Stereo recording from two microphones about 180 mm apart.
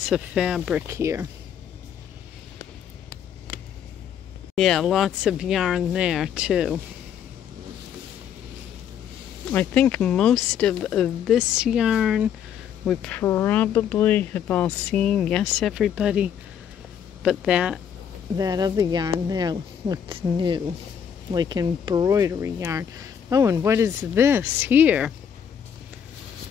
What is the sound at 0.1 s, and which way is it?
Speech, 5° right (ahead or behind).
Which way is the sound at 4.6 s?
Centre (ahead or behind).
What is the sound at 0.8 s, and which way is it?
Speech, 15° right (ahead or behind).